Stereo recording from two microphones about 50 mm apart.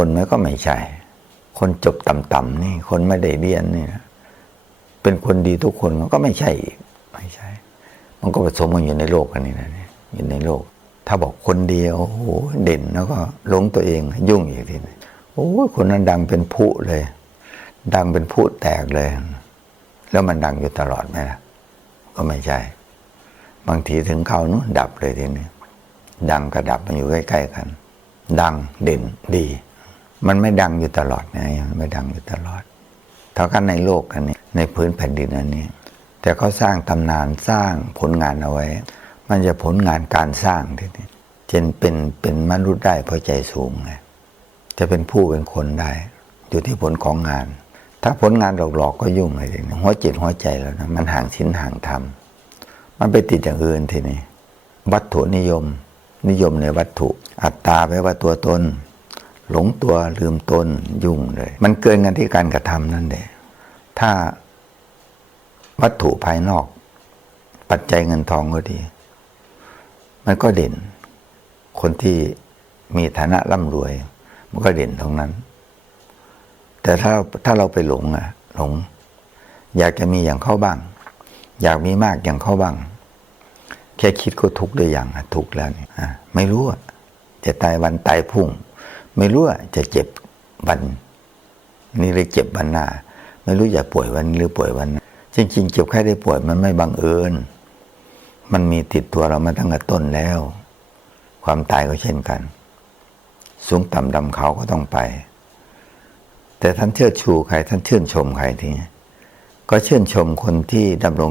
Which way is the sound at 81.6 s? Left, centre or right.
Left.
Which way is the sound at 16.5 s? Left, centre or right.
Left.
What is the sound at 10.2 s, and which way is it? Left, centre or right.
Speech, left.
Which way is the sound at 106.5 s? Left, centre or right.
Left.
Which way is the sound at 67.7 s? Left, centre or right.
Left.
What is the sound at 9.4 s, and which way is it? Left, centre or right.
Speech, centre.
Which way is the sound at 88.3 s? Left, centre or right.
Left.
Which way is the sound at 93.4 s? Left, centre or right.
Left.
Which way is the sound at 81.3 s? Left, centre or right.
Left.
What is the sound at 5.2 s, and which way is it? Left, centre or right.
Speech, left.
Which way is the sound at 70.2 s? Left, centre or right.
Left.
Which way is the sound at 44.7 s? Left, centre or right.
Left.